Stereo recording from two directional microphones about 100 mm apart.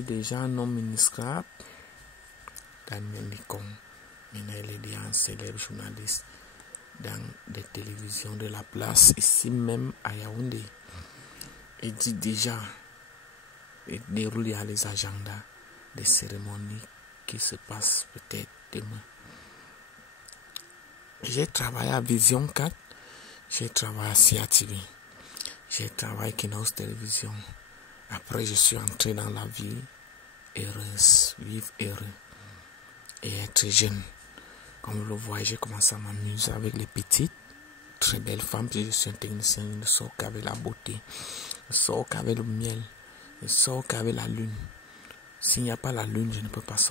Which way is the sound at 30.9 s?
35° left (ahead or behind).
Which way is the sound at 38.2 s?
45° left (ahead or behind).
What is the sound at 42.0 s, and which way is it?
Speech, 40° left (ahead or behind).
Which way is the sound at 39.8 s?
20° left (ahead or behind).